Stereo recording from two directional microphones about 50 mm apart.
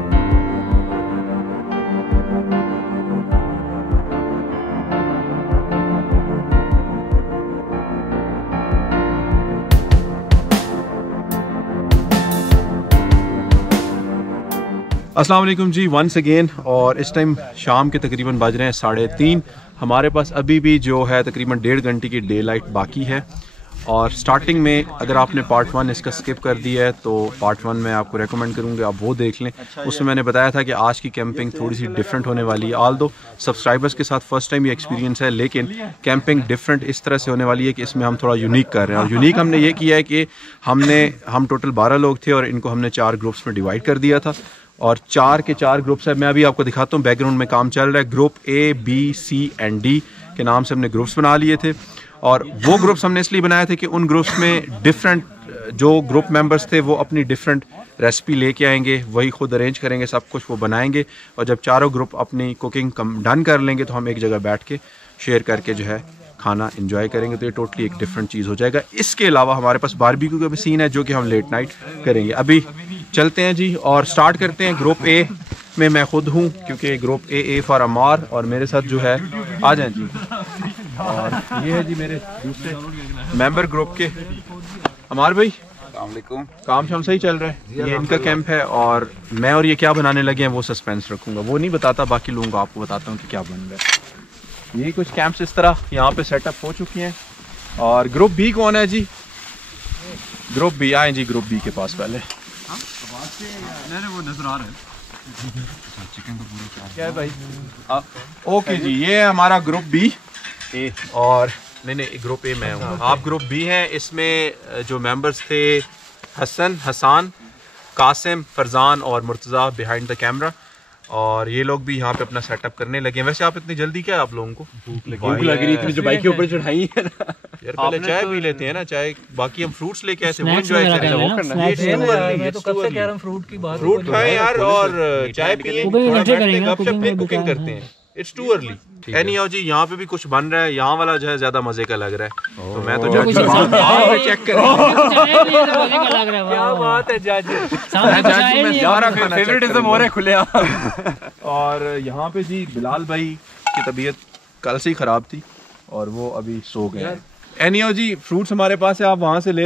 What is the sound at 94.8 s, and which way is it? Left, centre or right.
Speech, left.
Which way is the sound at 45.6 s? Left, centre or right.
Centre.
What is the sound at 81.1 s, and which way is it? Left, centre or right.
Speech, left.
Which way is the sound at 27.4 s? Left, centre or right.
Centre.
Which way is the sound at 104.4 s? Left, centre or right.
Left.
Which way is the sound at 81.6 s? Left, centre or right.
Left.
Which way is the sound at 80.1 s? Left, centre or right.
Left.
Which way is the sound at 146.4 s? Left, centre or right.
Left.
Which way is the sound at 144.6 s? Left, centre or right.
Left.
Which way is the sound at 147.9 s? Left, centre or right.
Left.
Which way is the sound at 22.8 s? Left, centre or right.
Centre.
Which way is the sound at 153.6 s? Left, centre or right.
Left.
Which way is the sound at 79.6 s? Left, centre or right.
Left.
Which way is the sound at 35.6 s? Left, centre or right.
Left.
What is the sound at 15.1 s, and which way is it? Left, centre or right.
Speech, centre.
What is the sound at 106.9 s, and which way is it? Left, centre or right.
Speech, left.